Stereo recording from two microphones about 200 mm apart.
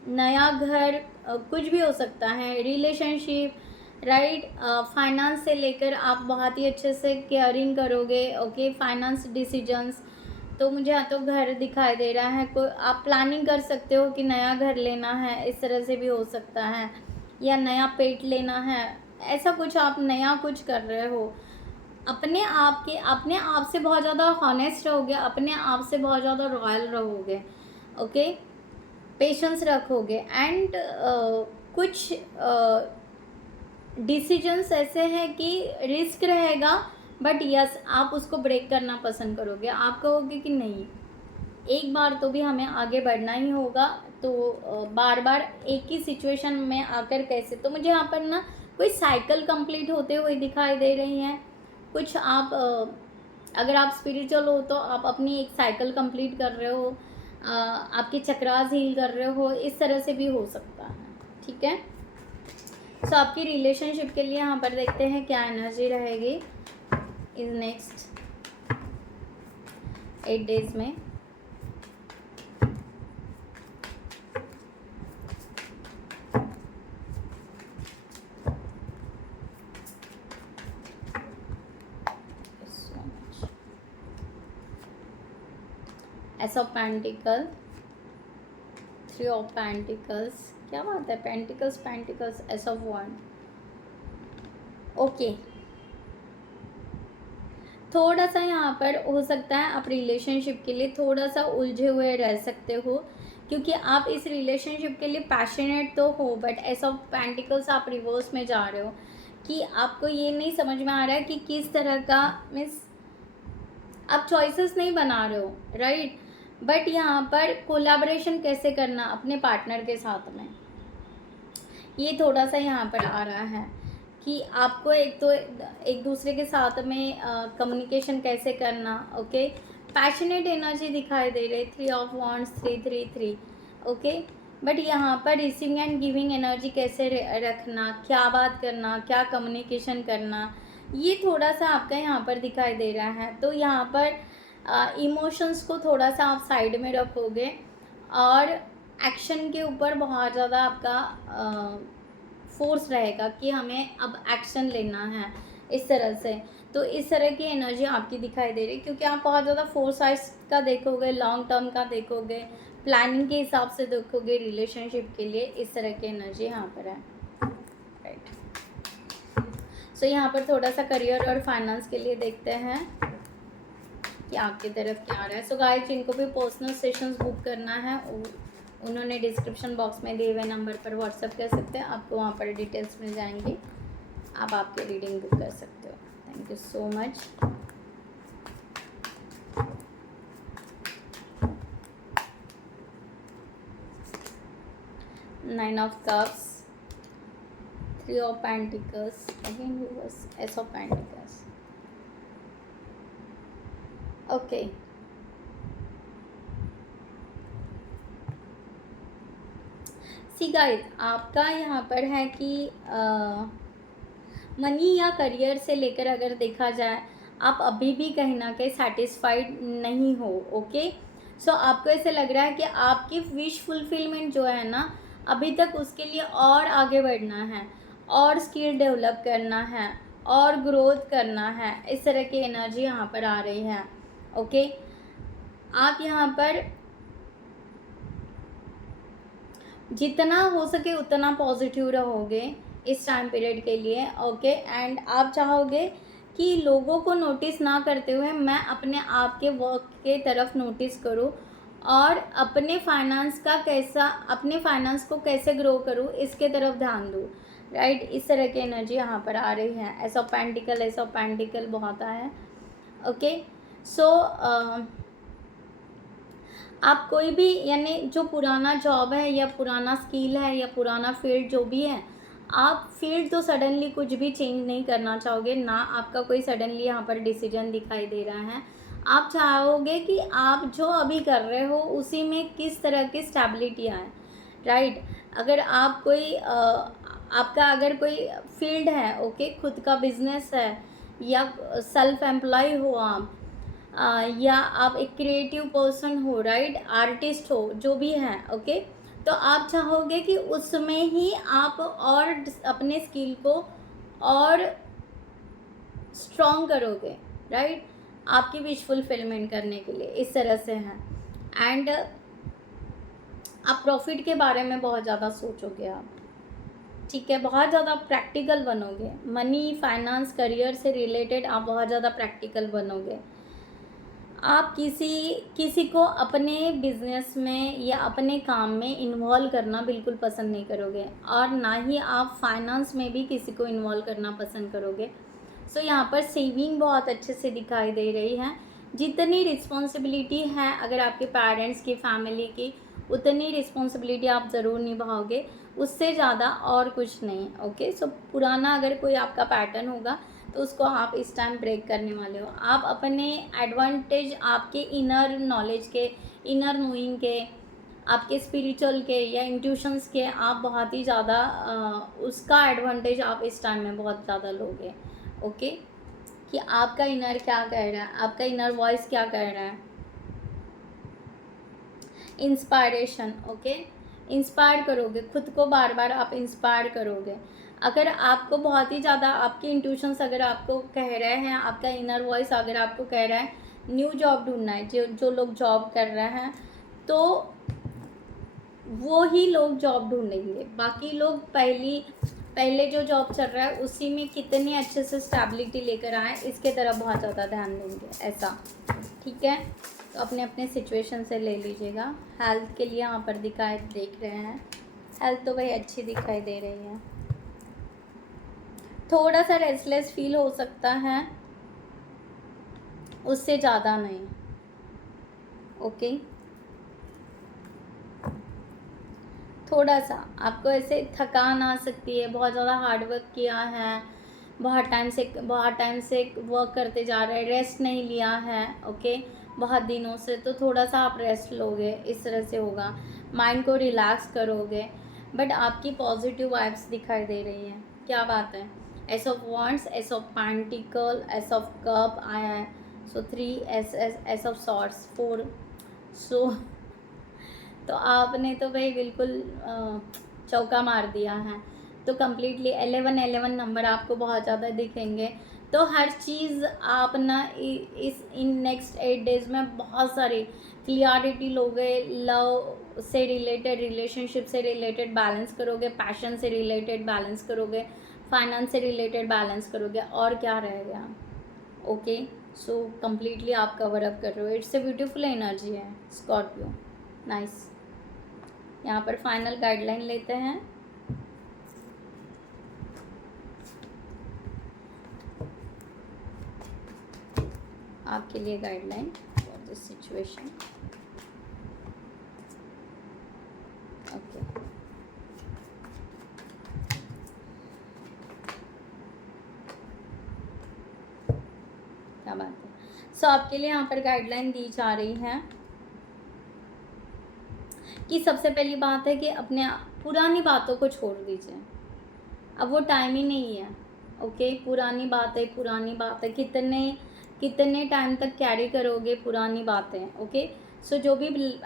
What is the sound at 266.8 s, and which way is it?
A woman's voice, 5° right (ahead or behind).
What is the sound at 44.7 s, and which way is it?
Speech, 30° right (ahead or behind).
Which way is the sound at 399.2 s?
5° right (ahead or behind).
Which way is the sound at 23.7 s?
10° right (ahead or behind).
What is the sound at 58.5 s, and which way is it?
A woman's voice, 10° right (ahead or behind).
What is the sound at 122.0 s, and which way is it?
A woman's voice, 10° right (ahead or behind).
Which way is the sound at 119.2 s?
5° right (ahead or behind).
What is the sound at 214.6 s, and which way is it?
A woman's voice, 5° right (ahead or behind).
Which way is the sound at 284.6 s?
5° right (ahead or behind).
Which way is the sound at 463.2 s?
10° right (ahead or behind).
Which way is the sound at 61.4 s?
10° right (ahead or behind).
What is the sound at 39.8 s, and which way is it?
Speech, 35° right (ahead or behind).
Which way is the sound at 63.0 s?
10° right (ahead or behind).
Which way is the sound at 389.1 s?
5° right (ahead or behind).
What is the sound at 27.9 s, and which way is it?
A woman's voice, 30° right (ahead or behind).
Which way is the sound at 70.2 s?
5° right (ahead or behind).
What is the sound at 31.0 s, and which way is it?
Speech, 30° right (ahead or behind).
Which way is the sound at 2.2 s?
30° right (ahead or behind).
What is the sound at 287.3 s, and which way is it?
A woman's voice, 5° right (ahead or behind).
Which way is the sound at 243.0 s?
5° right (ahead or behind).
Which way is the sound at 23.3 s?
10° right (ahead or behind).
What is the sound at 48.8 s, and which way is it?
A woman's voice, 10° right (ahead or behind).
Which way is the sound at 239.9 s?
5° right (ahead or behind).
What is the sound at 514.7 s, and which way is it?
A woman's voice, 10° right (ahead or behind).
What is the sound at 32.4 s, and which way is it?
Speech, 30° right (ahead or behind).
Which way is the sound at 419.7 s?
5° right (ahead or behind).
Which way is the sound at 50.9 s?
35° right (ahead or behind).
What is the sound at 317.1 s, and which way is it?
A woman's voice, 5° right (ahead or behind).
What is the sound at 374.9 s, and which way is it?
A woman's voice, 10° right (ahead or behind).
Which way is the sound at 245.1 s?
5° right (ahead or behind).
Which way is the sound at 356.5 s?
10° right (ahead or behind).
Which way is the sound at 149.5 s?
10° right (ahead or behind).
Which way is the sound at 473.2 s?
5° right (ahead or behind).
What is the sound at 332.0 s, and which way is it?
A woman's voice, 10° right (ahead or behind).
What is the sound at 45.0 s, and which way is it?
A woman's voice, 10° right (ahead or behind).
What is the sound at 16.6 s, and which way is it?
A woman's voice, 30° right (ahead or behind).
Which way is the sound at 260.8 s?
5° right (ahead or behind).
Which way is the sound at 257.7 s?
5° right (ahead or behind).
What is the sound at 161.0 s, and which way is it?
A woman's voice, 10° right (ahead or behind).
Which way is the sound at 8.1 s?
30° right (ahead or behind).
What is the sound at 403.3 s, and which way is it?
A woman's voice, 5° right (ahead or behind).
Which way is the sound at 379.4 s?
10° right (ahead or behind).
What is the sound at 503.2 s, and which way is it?
A woman's voice, 5° right (ahead or behind).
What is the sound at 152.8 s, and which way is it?
A woman's voice, 10° right (ahead or behind).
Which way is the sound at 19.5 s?
30° right (ahead or behind).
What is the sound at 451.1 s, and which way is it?
A woman's voice, 30° right (ahead or behind).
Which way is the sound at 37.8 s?
35° right (ahead or behind).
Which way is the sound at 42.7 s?
10° right (ahead or behind).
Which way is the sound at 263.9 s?
30° right (ahead or behind).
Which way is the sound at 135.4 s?
10° right (ahead or behind).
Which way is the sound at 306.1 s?
10° right (ahead or behind).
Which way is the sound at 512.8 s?
10° right (ahead or behind).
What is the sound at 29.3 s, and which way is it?
A woman's voice, 5° right (ahead or behind).